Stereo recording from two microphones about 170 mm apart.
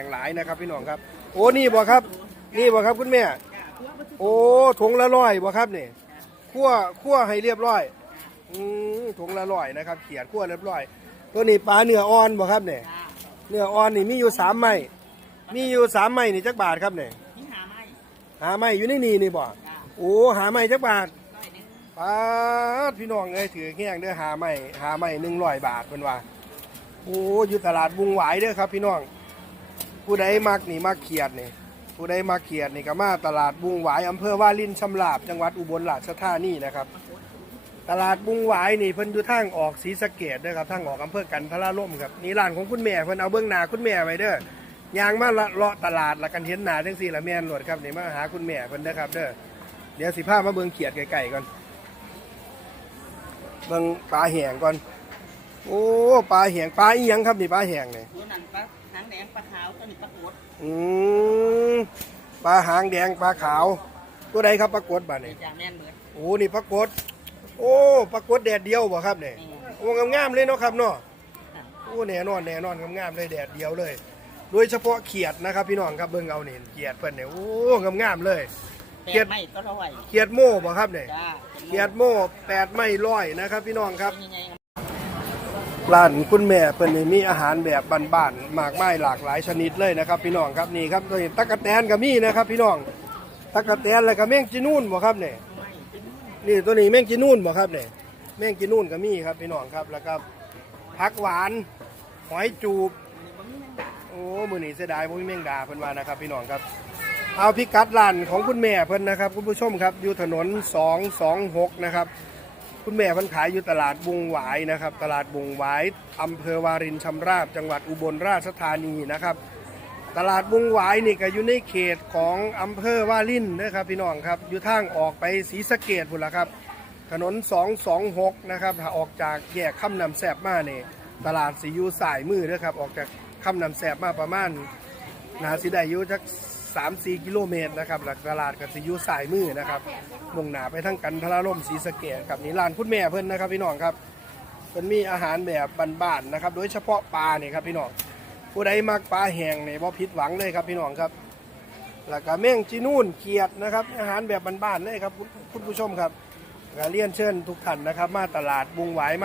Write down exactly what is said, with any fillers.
หลายนะครับพี่น้องครับโอ้นี่บ่ครับนี่บ่ครับคุณแม่โอ้ถุงละร้อยบ่ครับนี่คั่วคั่วให้เรียบร้อยอืมถุงละร้อยนะครับเขียดคั่วเรียบร้อยตัวนี้ปลาเนื้ออ่อนบ่ครับเนี่ยเนื้ออ่อนนี่มีอยู่สามไม้มีอยู่สามไม้นี่จักบาทครับเนี่ยหาไม้หาไม้อยู่ในนี่นี่บ่โอ้หาไม้จักบาทปลาพี่น้องเอ้ยถือแข้งเด้อหาไม้หาไม้หนึ่งร้อยบาทเป็นว่าโอ้อยู่ตลาดบุงหวายเด้อครับพี่น้องผู้ใดมักนี่มักเขียดนี่ผู้ใดมักเขียดนี่ก็มาตลาดบุงหวายอำเภอวารินชำราบจังหวัดอุบลราชธานีนะครับตลาดบุงหวายนี่เพิ่นอยู่ทางออกศรีสะเกษเด้อครับทางออกอำเภอกันทราล่มครับนี่ร้านของคุณแม่เพิ่นเอาเบื้องหน้าคุณแม่ไว้เด้อย่างมาเลาะตลาดแล้วกันเห็นหน้าจังซี่ละแม่นโหลดครับนี่มาหาคุณแม่เพิ่นเด้อครับเด้อเดี๋ยวสิพามาเบิ่งเขียดไก่ๆก่อนเบิ่งปลาแห้งก่อนโอ้ปลาแห้งปลาอีหยังครับนี่ปลาแห้งนี่ตัวนั้นปลาหางแดงปลาขาวตัวนี้ปลากดอืมปลาหางแดงปลาขาวตัวใดครับปลากดบ้านนี่โอ้นี่ปลากดโอ้ปลากดแดดเดียวบ่ครับเนี่ยโอ้งามๆเลยเนาะครับเนาะโอ้แน่นอนแน่นอนงามๆเลยแดดเดียวเลยโดยเฉพาะเขียดนะครับพี่น้องครับเบิ่งเอาเนี่ยเขียดเพิ่นเนี่ยโอ้งามๆเลยเขียดไม่ก็ร้อยเขียดโม่บ่ครับเนี่ยเขียดโม่แปดไม่ร้อยนะครับพี่น้องครับร้านคุณแม่เพิ่นนี่มีอาหารแบบบ้านๆมากมายหลากหลายชนิดเลยนะครับพี่น้องครับนี่ครับตัวนี้ตั๊กแตนก็มีนะครับพี่น้องตั๊กแตนแล้วก็แมงจีนูนบ่ครับเนี่ยนี่ตัวนี้แมงจีนูนบ่ครับเนี่ยแมงจีนูนก็มีครับพี่น้องครับแล้วก็ผักหวานหอยจูบโอ้มื้อนี้เสียดายบ่มีแมงดาเพิ่นว่านะครับพี่น้องครับเอาพิกัดร้านของคุณแม่เพิ่นนะครับคุณผู้ชมครับอยู่ถนนสองสองหกนะครับคุณแม่เพิ่นขายอยู่ตลาดบุงหวายนะครับตลาดบุงหวายอำเภอวารินชำราบจังหวัดอุบลราชธานีนะครับตลาดบุงหวายนี่ก็อยู่ในเขตของอำเภอวารินนะครับพี่น้องครับอยู่ทางออกไปศรีสะเกษพุ่นล่ะครับถนนสองสองหกนะครับถ้าออกจากแยกคำนำแสบมาเนี่ยตลาดสียูสายมือนะครับออกจากคำนำแสบมาประมาณนาสีได้อยู่จักสามสี่กิโลเมตรนะครับหลักตลาดกับสียูสายมือนะครับมุ่งหน้าไปทั้งกันทราล่มศรีสะเกษครับนี่ร้านคุณแม่เพิ่นนะครับพี่น้องครับเพิ่นมีอาหารแบบบ้านๆนะครับโดยเฉพาะปลาเนี่ยครับพี่น้องผู้ใดมักปลาแห้งเนี่ยบ่ผิดหวังเลยครับพี่น้องครับแล้วก็แมงจีนูนเขียดนะครับอาหารแบบบ้านๆเลยครับคุณผู้ชมครับเรียนเชิญทุกท่านนะครับมาตลาดบุงหวาย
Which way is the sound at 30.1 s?
Centre (ahead or behind).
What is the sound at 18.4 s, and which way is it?
Speech, 15° left (ahead or behind).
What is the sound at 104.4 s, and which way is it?
Speech, 5° right (ahead or behind).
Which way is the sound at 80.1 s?
10° left (ahead or behind).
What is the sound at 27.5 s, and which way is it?
A man's voice, 10° left (ahead or behind).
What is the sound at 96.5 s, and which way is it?
A man's voice, 15° left (ahead or behind).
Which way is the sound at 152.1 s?
Centre (ahead or behind).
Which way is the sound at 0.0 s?
5° right (ahead or behind).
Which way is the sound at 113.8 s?
10° left (ahead or behind).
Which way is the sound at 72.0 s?
Centre (ahead or behind).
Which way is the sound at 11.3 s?
20° left (ahead or behind).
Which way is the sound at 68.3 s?
5° left (ahead or behind).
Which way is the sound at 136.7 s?
5° left (ahead or behind).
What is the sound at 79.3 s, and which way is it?
A man's voice, 40° left (ahead or behind).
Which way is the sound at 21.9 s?
Centre (ahead or behind).